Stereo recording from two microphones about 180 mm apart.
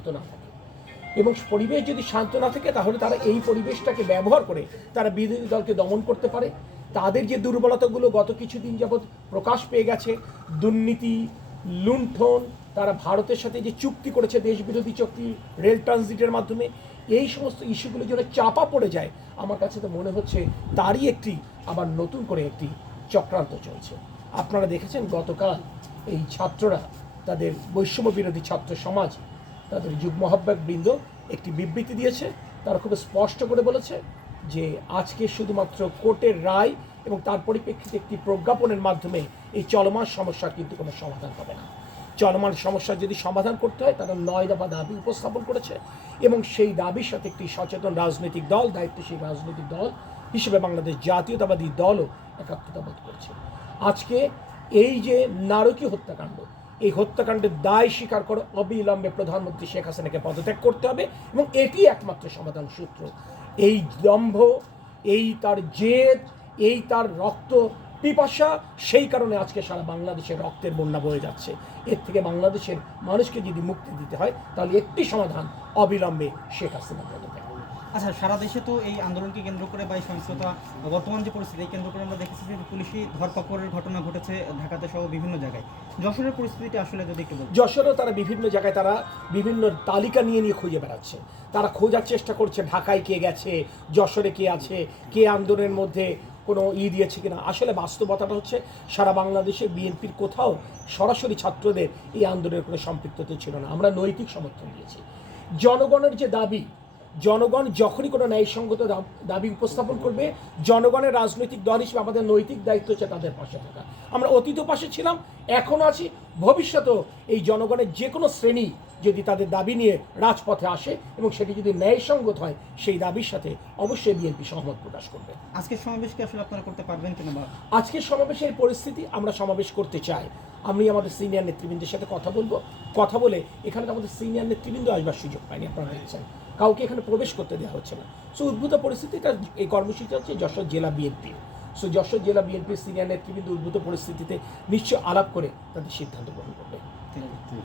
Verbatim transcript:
না থাকে এবং পরিবেশ যদি শান্ত না থাকে তাহলে তারা এই পরিবেশটাকে ব্যবহার করে তারা বিরোধী দলকে দমন করতে পারে। তাদের যে দুর্বলতাগুলো গত কিছুদিন যাবৎ প্রকাশ পেয়ে গেছে, দুর্নীতি, লুণ্ঠন, তারা ভারতের সাথে যে চুক্তি করেছে দেশবিরোধী চুক্তি রেল ট্রানজিটের মাধ্যমে, এই সমস্ত ইস্যুগুলো যেন চাপা পড়ে যায়, আমার কাছে তো মনে হচ্ছে তারই একটি আবার নতুন করে একটি চক্রান্ত চলছে। আপনারা দেখেছেন গতকাল এই ছাত্ররা, তাদের বৈষম্য বিরোধী ছাত্র সমাজ, তাদের যুগ্ম আহ্বায়ক বৃন্দ একটি বিবৃতি দিয়েছে। তারা খুব স্পষ্ট করে বলেছে যে আজকে শুধুমাত্র কোর্টের রায় এবং তার পরিপ্রেক্ষিতে একটি প্রজ্ঞাপনের মাধ্যমে এই চলমান সমস্যার কিন্তু কোনো সমাধান হবে না। চলমান সমস্যার যদি সমাধান করতে হয় তারা নয় দফা দাবি উপস্থাপন করেছে এবং সেই দাবির সাথে একটি সচেতন রাজনৈতিক দল, দায়িত্বশীল রাজনৈতিক দল হিসেবে বাংলাদেশ জাতীয়তাবাদী দলও একাত্মতাবোধ করছে। আজকে এই যে নারকীয় হত্যাকাণ্ড, এই হত্যাকাণ্ডের দায় স্বীকার করে অবিলম্বে প্রধানমন্ত্রী শেখ হাসিনাকে পদত্যাগ করতে হবে এবং এটি একমাত্র সমাধান সূত্র। এই দম্ভ, এই তার জেদ, এই তার রক্ত পিপাসা, সেই কারণে আজকে সারা বাংলাদেশের রক্তের বন্যা বয়ে যাচ্ছে। এর থেকে বাংলাদেশের মানুষকে যদি মুক্তি দিতে হয় তাহলে একটি সমাধান, অবিলম্বে শেখ হাসিনা পদত্যাগ। আচ্ছা, সারা দেশে তো এই আন্দোলনকে কেন্দ্র করে বা সহিংসতা, বর্তমান যে পরিস্থিতি কেন্দ্র করে আমরা দেখেছি যে পুলিশি ধরপাকড়ের ঘটনা ঘটেছে ঢাকাতে সহ বিভিন্ন জায়গায়। যশোরের পরিস্থিতিটা আসলে যদি একটু বলুন। যশোরেও তারা বিভিন্ন জায়গায় তারা বিভিন্ন তালিকা নিয়ে নিয়ে খুঁজে বেড়াচ্ছে। তারা খোঁজার চেষ্টা করছে ঢাকায় কে গেছে, যশোরে কে আছে, কে আন্দোলনের মধ্যে কোনো ই দিয়েছে কিনা। আসলে বাস্তবতাটা হচ্ছে সারা বাংলাদেশে বিএনপির কোথাও সরাসরি ছাত্রদের এই আন্দোলনের কোনো সম্পৃক্ততা ছিল না। আমরা নৈতিক সমর্থন দিয়েছি। জনগণের যে দাবি, জনগণ যখনই কোনো ন্যায়সঙ্গত দাবি উপস্থাপন করবে, জনগণের রাজনৈতিক দল হিসেবে আমাদের নৈতিক দায়িত্ব হচ্ছে তাদের পাশে থাকা। আমরা অতীত পাশে ছিলাম, এখনও আছি, ভবিষ্যতেও এই জনগণের যে কোনো শ্রেণী যদি তাদের দাবি নিয়ে রাজপথে আসে এবং সেটি যদি ন্যায়সঙ্গত হয়, সেই দাবির সাথে অবশ্যই বিএনপি সহমত প্রকাশ করবে। আজকের সমাবেশ কি আসলে আপনারা করতে পারবেন কিনা? আজকের সমাবেশের পরিস্থিতি, আমরা সমাবেশ করতে চাই। আমি আমাদের সিনিয়র নেতৃবৃন্দের সাথে কথা বলবো, কথা বলে এখানে আমাদের সিনিয়র নেতৃবৃন্দ আসবার সুযোগ পায়নি, আপনারা দেখছেন কাউকে এখানে প্রবেশ করতে দেওয়া হচ্ছে না। সো উদ্ভূত পরিস্থিতিটা, এই কর্মসূচিটা হচ্ছে যশোর জেলা বিএনপির। সো যশোর জেলা বিএনপির সিনিয়র নেতৃবৃন্দ উদ্ভূত পরিস্থিতিতে নিশ্চয় আলাপ করে তাদের সিদ্ধান্ত গ্রহণ করবে।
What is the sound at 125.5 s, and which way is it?
Speech, 60° left (ahead or behind).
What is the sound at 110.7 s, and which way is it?
A man's voice, 25° left (ahead or behind).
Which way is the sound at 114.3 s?
30° left (ahead or behind).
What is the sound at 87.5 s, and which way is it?
A man's voice, 30° left (ahead or behind).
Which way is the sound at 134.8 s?
35° left (ahead or behind).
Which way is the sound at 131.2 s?
30° left (ahead or behind).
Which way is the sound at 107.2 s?
25° left (ahead or behind).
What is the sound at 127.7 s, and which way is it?
Speech, 30° left (ahead or behind).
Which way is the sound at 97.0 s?
30° left (ahead or behind).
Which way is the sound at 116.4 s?
30° left (ahead or behind).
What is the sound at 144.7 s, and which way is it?
Speech, 30° left (ahead or behind).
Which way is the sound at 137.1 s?
30° left (ahead or behind).